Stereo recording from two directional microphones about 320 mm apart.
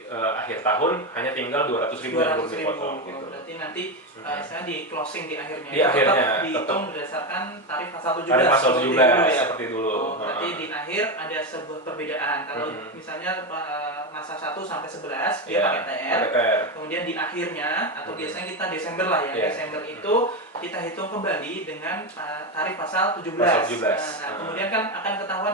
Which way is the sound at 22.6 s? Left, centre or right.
Centre.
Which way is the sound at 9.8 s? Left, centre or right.
Left.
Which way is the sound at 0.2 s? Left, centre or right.
Centre.